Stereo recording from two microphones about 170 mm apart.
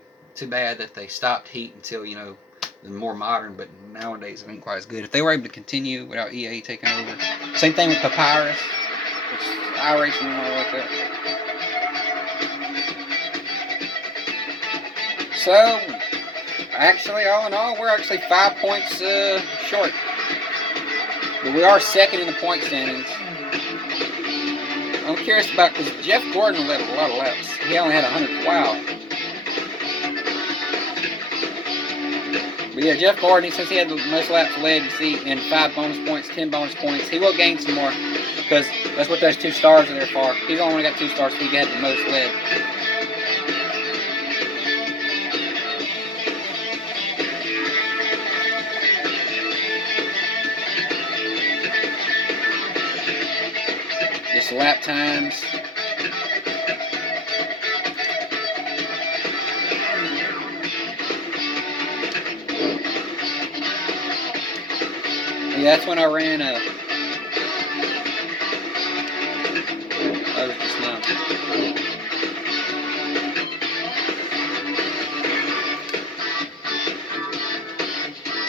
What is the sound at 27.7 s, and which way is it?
Speech, 5° right (ahead or behind).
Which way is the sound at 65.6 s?
5° right (ahead or behind).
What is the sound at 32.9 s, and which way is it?
Speech, 5° right (ahead or behind).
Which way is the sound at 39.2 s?
20° right (ahead or behind).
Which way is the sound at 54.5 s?
5° right (ahead or behind).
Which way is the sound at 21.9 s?
5° right (ahead or behind).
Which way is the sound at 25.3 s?
10° right (ahead or behind).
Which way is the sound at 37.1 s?
Centre (ahead or behind).